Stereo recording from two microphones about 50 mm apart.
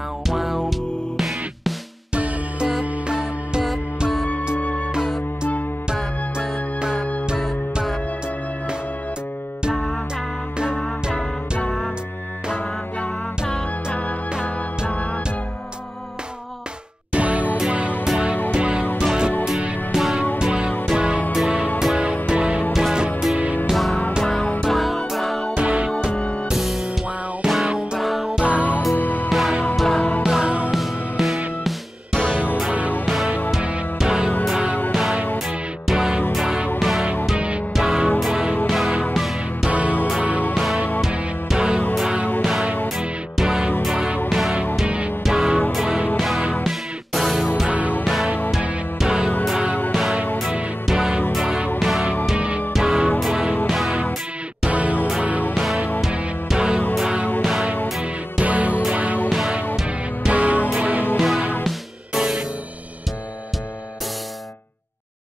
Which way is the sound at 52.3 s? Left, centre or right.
Right.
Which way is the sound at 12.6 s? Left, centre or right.
Left.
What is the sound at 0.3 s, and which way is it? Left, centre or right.
Music, centre.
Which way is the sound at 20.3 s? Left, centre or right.
Centre.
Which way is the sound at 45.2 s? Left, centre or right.
Centre.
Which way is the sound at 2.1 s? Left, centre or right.
Right.